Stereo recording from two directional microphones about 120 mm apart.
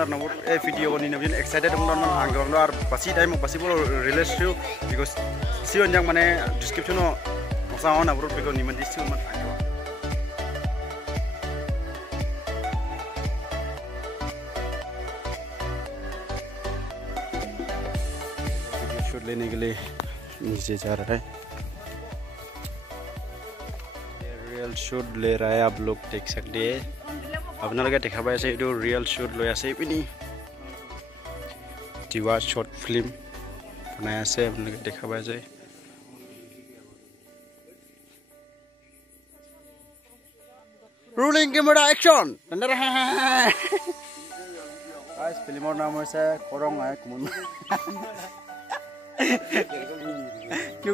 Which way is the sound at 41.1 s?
Centre (ahead or behind).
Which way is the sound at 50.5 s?
15° right (ahead or behind).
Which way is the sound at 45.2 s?
10° right (ahead or behind).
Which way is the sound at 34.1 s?
20° right (ahead or behind).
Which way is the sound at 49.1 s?
5° left (ahead or behind).